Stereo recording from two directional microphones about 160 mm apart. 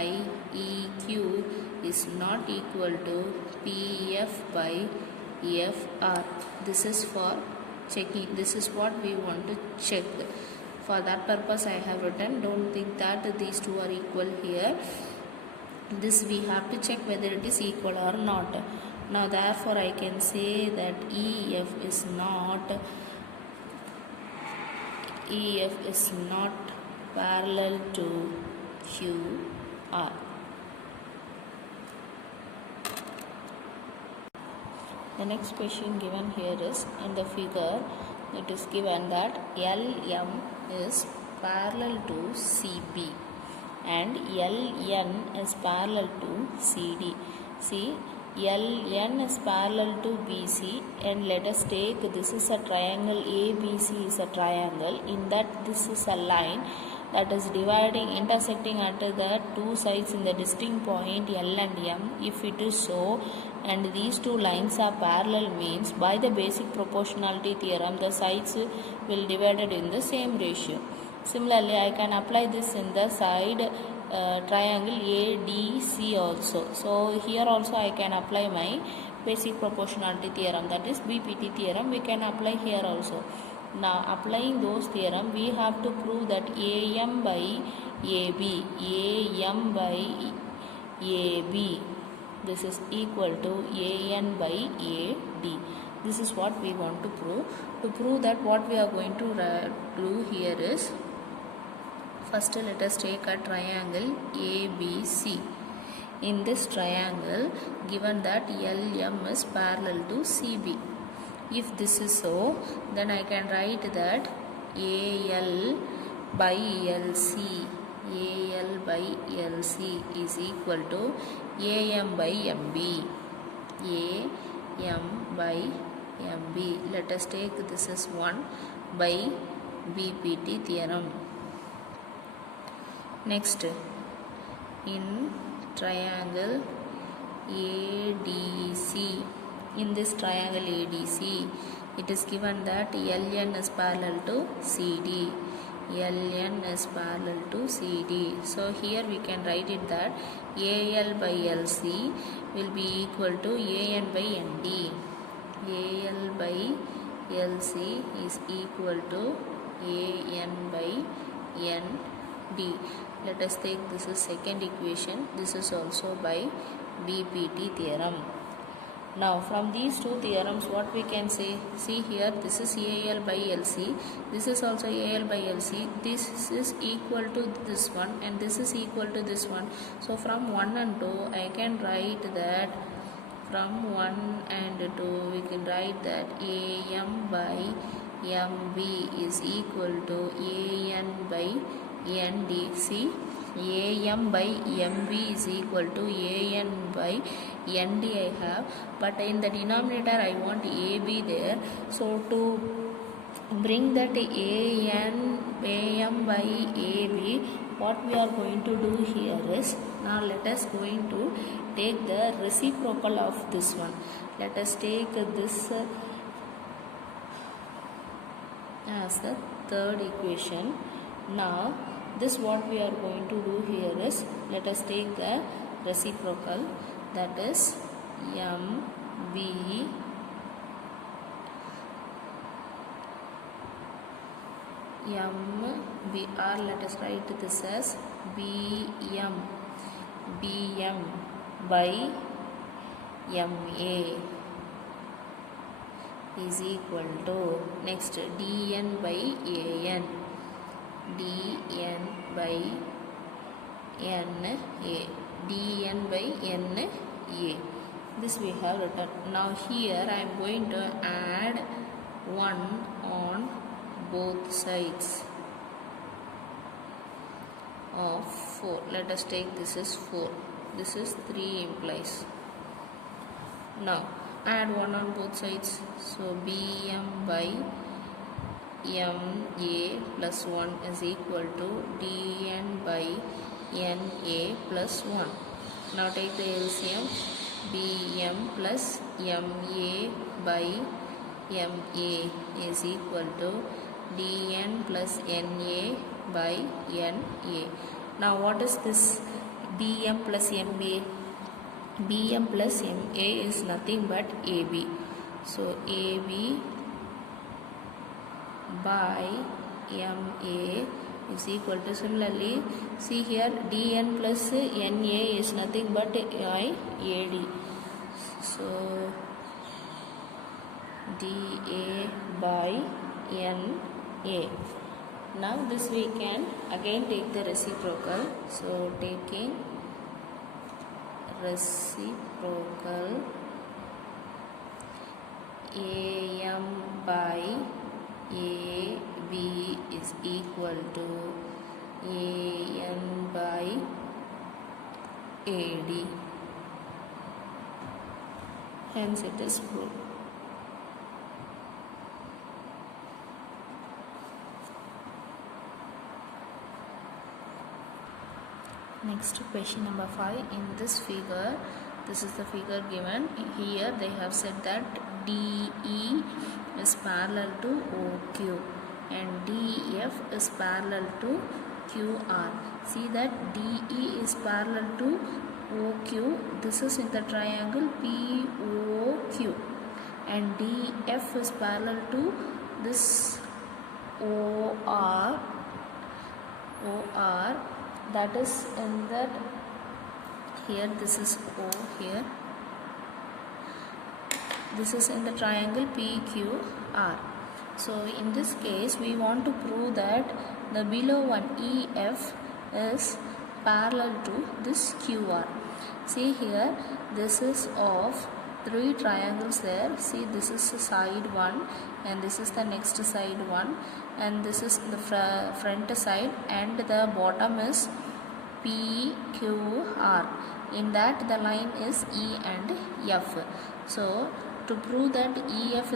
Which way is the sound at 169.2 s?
50° right (ahead or behind).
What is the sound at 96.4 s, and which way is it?
Speech, 50° right (ahead or behind).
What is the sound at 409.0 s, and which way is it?
A woman's voice, 70° right (ahead or behind).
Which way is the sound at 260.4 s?
70° right (ahead or behind).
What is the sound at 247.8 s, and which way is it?
Speech, 60° right (ahead or behind).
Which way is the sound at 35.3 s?
40° right (ahead or behind).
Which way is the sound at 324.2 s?
50° right (ahead or behind).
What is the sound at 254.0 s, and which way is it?
Speech, 60° right (ahead or behind).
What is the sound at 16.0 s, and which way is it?
A woman's voice, 60° right (ahead or behind).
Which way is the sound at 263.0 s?
70° right (ahead or behind).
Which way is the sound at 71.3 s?
40° right (ahead or behind).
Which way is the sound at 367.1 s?
70° right (ahead or behind).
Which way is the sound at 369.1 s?
70° right (ahead or behind).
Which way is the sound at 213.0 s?
50° right (ahead or behind).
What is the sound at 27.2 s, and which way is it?
Speech, 55° right (ahead or behind).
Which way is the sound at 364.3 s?
65° right (ahead or behind).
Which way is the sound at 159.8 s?
85° right.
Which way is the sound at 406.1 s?
70° right (ahead or behind).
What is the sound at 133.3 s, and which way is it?
A woman's voice, 70° right (ahead or behind).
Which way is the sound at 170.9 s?
60° right (ahead or behind).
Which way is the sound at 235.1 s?
65° right (ahead or behind).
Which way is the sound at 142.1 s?
75° right (ahead or behind).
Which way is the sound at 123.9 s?
90° right.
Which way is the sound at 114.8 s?
75° right (ahead or behind).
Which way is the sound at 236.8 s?
65° right (ahead or behind).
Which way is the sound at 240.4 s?
60° right (ahead or behind).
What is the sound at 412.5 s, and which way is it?
A woman's voice, 70° right (ahead or behind).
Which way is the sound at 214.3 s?
60° right (ahead or behind).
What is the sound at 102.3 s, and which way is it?
A woman's voice, 90° right.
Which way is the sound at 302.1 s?
55° right (ahead or behind).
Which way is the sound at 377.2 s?
65° right (ahead or behind).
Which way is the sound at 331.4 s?
55° right (ahead or behind).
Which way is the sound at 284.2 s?
75° right (ahead or behind).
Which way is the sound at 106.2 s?
55° right (ahead or behind).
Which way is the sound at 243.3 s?
55° right (ahead or behind).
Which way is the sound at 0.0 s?
65° right (ahead or behind).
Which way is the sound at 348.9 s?
50° right (ahead or behind).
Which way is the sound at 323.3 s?
60° right (ahead or behind).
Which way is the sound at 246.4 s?
60° right (ahead or behind).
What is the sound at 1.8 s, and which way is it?
A woman's voice, 65° right (ahead or behind).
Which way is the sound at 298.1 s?
60° right (ahead or behind).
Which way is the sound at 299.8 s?
55° right (ahead or behind).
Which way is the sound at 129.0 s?
90° right.